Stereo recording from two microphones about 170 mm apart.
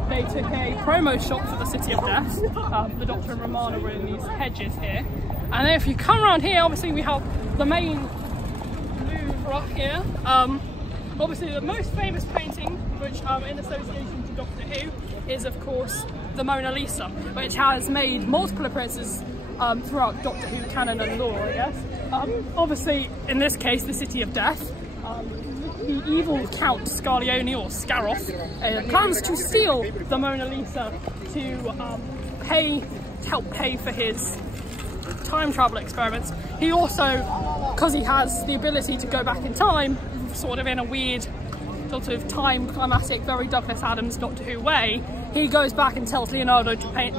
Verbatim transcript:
They took a promo shot for the City of Death. Um, the Doctor and Romana were in these hedges here. And then if you come around here, obviously we have the main Louvre here. Um, obviously the most famous painting, which um, in association to Doctor Who, is of course the Mona Lisa, which has made multiple appearances um, throughout Doctor Who canon and lore, I guess. Um, obviously, in this case, the City of Death. Um, the evil Count Scarlione, or Scaroth, uh, plans to steal the Mona Lisa to um, pay, to help pay for his time travel experiments. He also, because he has the ability to go back in time, sort of in a weird sort of time climatic, very Douglas Adams Doctor Who way, he goes back and tells Leonardo to paint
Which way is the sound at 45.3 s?
20° left (ahead or behind).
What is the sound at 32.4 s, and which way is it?
Speech, 15° left (ahead or behind).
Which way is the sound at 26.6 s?
15° left (ahead or behind).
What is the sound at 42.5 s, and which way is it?
A woman's voice, 20° left (ahead or behind).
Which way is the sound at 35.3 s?
10° left (ahead or behind).